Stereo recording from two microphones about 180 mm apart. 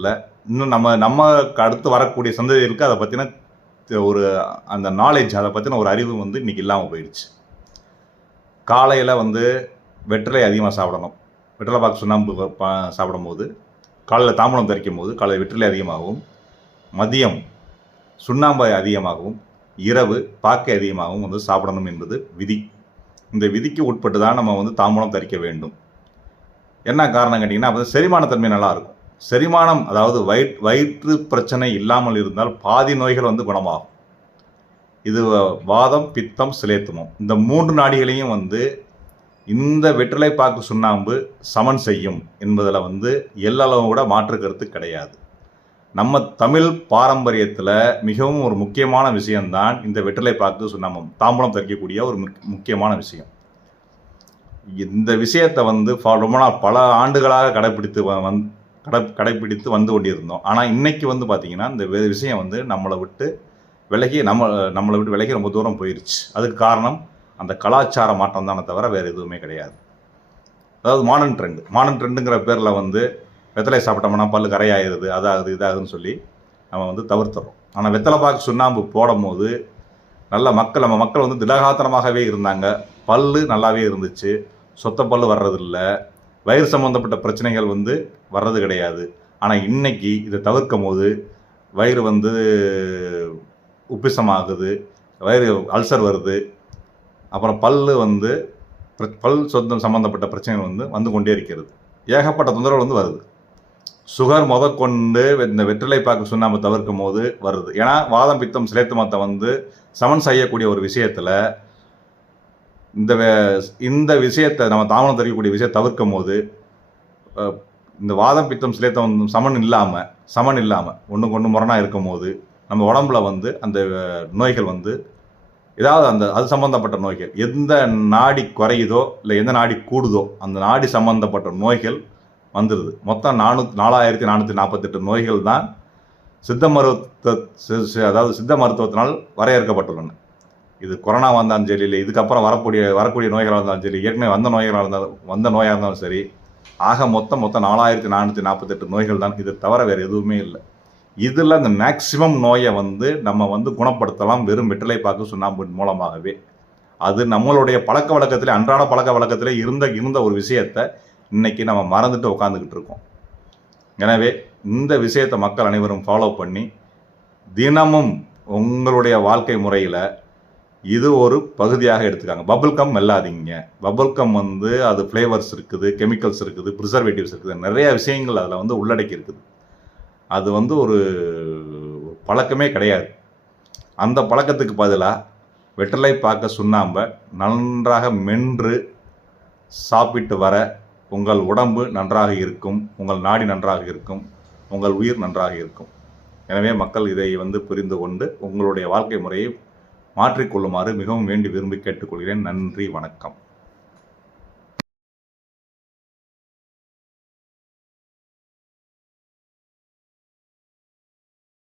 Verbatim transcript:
இல்லை, இன்னும் நம்ம நமக்கு அடுத்து வரக்கூடிய சந்ததிகளுக்கு அதை பற்றின ஒரு அந்த நாலேஜ், அதை பற்றின ஒரு அறிவு வந்து இன்றைக்கி இல்லாமல் போயிடுச்சு. காலையில் வந்து வெற்றிலை அதிகமாக சாப்பிடணும். வெற்றிலை பாக்கு சுண்ணாம்பு சாப்பிடும் போது, காலையில் தாம்பூலம் தரிக்கும் போது காலையில் வெற்றிலை அதிகமாகவும், மதியம் சுண்ணாம்பு அதிகமாகவும், இரவு பாக்கை அதிகமாகவும் வந்து சாப்பிடணும் என்பது விதி. இந்த விதிக்கு உட்பட்டு தான் நம்ம வந்து தாம்பூலம் தரிக்க வேண்டும். என்ன காரணம் கேட்டிங்கன்னா, அப்போ செரிமானத்தன்மை நல்லாயிருக்கும். செரிமானம், அதாவது வயிற் வயிற்று பிரச்சனை இல்லாமல் இருந்தால் பாதி நோய்கள் வந்து குணமாகும். இது வாதம், பித்தம், சிலேத்துமம், இந்த மூன்று நாடிகளையும் வந்து இந்த வெற்றிலை பாக்கு சுண்ணாம்பு சமன் செய்யும் என்பதில் வந்து எல்லளவும் கூட மாற்று கருத்து கிடையாது. நம்ம தமிழ் பாரம்பரியத்தில் மிகவும் ஒரு முக்கியமான விஷயம்தான் இந்த வெற்றிலை பாக்கு சுண்ணாம்பம், தாம்பூலம் தரிக்கக்கூடிய ஒரு முக்கியமான விஷயம். இந்த விஷயத்தை வந்து ரொம்ப நாள் பல ஆண்டுகளாக கடைப்பிடித்து வந் கடை கடைப்பிடித்து வந்து கொண்டிருந்தோம். ஆனால் இன்றைக்கி வந்து பார்த்திங்கன்னா இந்த விஷயம் வந்து நம்மளை விட்டு விலகி நம்ம நம்மளை விட்டு விலகி ரொம்ப தூரம் போயிடுச்சு. அதுக்கு காரணம் அந்த கலாச்சார மாற்றம் தானே தவிர வேறு எதுவுமே கிடையாது. அதாவது மாடர்ன் ட்ரெண்டு மாடர்ன் ட்ரெண்டுங்கிற பேரில் வந்து வெத்தலை சாப்பிட்டோம்னா பல்லு கரையாயிருது, அதாகுது இதாகுதுன்னு சொல்லி நம்ம வந்து தவிர்த்துறோம். ஆனால் வெத்தலை பாக்கு சுண்ணாம்பு போடும் போது நல்ல மக்கள் நம்ம மக்கள் வந்து திடகாத்திரமாகவே இருந்தாங்க. பல்லு நல்லாவே இருந்துச்சு, சொத்த பல்லு வர்றதில்லை, வயிறு சம்மந்தப்பட்ட பிரச்சனைகள் வந்து வர்றது கிடையாது. ஆனால் இன்றைக்கி இதை தவிர்க்கும் போது வயிறு வந்து உப்பிசமாகுது, வயிறு அல்சர் வருது, அப்புறம் பல்லு வந்து பல் சொந்தம் சம்மந்தப்பட்ட பிரச்சனைகள் வந்து வந்து கொண்டே இருக்கிறது. ஏகப்பட்ட தொந்தரவுகள் வந்து வருது. சுகர் முதற்கொண்டு இந்த வெற்றிலை பாக்கு சுண்ணாம்பு தவிர்க்கும் போது வருது. ஏன்னா வாதம், பித்தம், சிலேத்துமத்தை வந்து சமன் செய்யக்கூடிய ஒரு விஷயத்தில் இந்த இந்த விஷயத்தை நம்ம தாமதம் தெரிவிக்கக்கூடிய விஷயத்தை தவிர்க்கும் போது இந்த வாதம், பித்தம், சிலேத்தம் சமன் இல்லாமல் சமன் இல்லாமல் ஒன்றுக்கு ஒன்று முரணாக இருக்கும் போது நம்ம உடம்புல வந்து அந்த நோய்கள் வந்து ஏதாவது அந்த அது சம்மந்தப்பட்ட நோய்கள், எந்த நாடி குறையுதோ இல்லை எந்த நாடி கூடுதோ அந்த நாடி சம்மந்தப்பட்ட நோய்கள் வந்துடுது. மொத்தம் நானூற்றி நாலாயிரத்தி நானூற்றி நாற்பத்தெட்டு நோய்கள் தான் சித்த மருத்துவ அதாவது சித்த மருத்துவத்தினால் வரையறுக்கப்பட்டுள்ளன. இது கொரோனா வந்தாலும் சரி, இல்லை இதுக்கப்புறம் வரக்கூடிய வரக்கூடிய நோய்களாக இருந்தாலும் சரி, ஏற்கனவே வந்த நோய்களாக இருந்தாலும் வந்த நோயாக இருந்தாலும் சரி, ஆக மொத்தம் மொத்தம் நாலாயிரத்தி நானூற்றி நாற்பத்தெட்டு நோய்கள் தான். இது தவிர வேறு எதுவுமே இல்லை. இதில் இந்த மேக்சிமம் நோயை வந்து நம்ம வந்து குணப்படுத்தலாம் வெறும் வெற்றிலை பாக்கு சுண்ணாம்பு மூலமாகவே. அது நம்மளுடைய பழக்க வழக்கத்திலே, அன்றாட பழக்க வழக்கத்திலே இருந்த இருந்த ஒரு விஷயத்தை இன்றைக்கி நம்ம மறந்துட்டு உட்காந்துக்கிட்டு இருக்கோம். எனவே இந்த விஷயத்தை மக்கள் அனைவரும் ஃபாலோ பண்ணி தினமும் உங்களுடைய வாழ்க்கை முறையில் இது ஒரு பகுதியாக எடுத்துக்காங்க. Bubble come மெல்லாதீங்க. பபுள் கம் வந்து அது ஃப்ளேவர்ஸ் இருக்குது, கெமிக்கல்ஸ் இருக்குது, ப்ரிசர்வேட்டிவ்ஸ் இருக்குது, நிறைய விஷயங்கள் அதில் வந்து உள்ளடக்கி இருக்குது. அது வந்து ஒரு பழக்கமே கிடையாது. அந்த பழக்கத்துக்கு பதிலாக வெற்றிலை பாக்க சுண்ணாம்பை நன்றாக மென்று சாப்பிட்டு வர உங்கள் உடம்பு நன்றாக இருக்கும், உங்கள் நாடி நன்றாக இருக்கும், உங்கள் உயிர் நன்றாக இருக்கும். எனவே மக்கள் இதை வந்து புரிந்து கொண்டு உங்களுடைய வாழ்க்கை முறையை மாற்றிக்கொள்ளுமாறு மிகவும் வேண்டி விரும்பி கேட்டுக்கொள்கிறேன். நன்றி, வணக்கம்.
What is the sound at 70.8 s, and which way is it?
Speech, 10° left (ahead or behind).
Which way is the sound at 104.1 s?
10° left (ahead or behind).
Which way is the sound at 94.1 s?
10° left (ahead or behind).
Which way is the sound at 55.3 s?
10° left (ahead or behind).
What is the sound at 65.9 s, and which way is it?
Speech, 35° left (ahead or behind).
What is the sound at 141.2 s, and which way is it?
A man's voice, 10° left (ahead or behind).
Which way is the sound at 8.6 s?
10° left (ahead or behind).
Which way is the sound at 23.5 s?
10° left (ahead or behind).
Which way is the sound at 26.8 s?
10° left (ahead or behind).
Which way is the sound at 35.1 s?
10° left (ahead or behind).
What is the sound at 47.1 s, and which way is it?
Speech, 10° left (ahead or behind).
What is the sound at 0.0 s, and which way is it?
Speech, 10° left (ahead or behind).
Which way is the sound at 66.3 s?
10° left (ahead or behind).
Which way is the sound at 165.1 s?
10° left (ahead or behind).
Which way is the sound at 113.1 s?
10° left (ahead or behind).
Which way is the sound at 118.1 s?
10° left (ahead or behind).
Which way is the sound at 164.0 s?
10° left (ahead or behind).